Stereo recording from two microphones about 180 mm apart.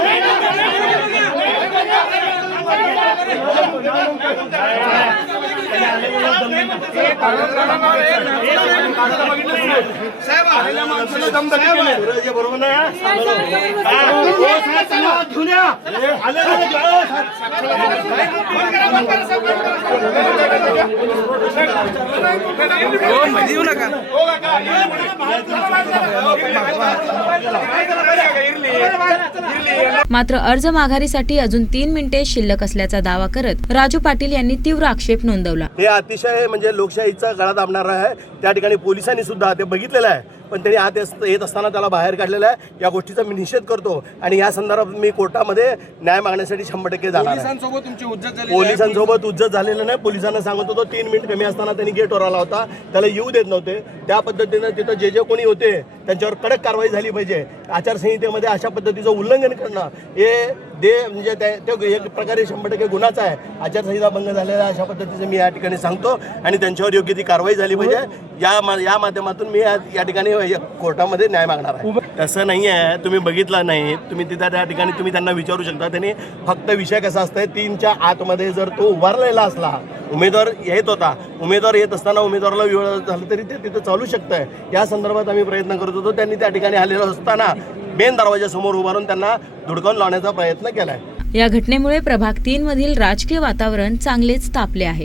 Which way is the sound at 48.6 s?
15° left (ahead or behind).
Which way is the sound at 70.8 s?
15° left (ahead or behind).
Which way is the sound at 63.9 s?
20° left (ahead or behind).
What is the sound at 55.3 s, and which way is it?
A man's voice, 10° left (ahead or behind).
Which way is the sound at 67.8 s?
15° right (ahead or behind).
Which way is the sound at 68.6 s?
Centre (ahead or behind).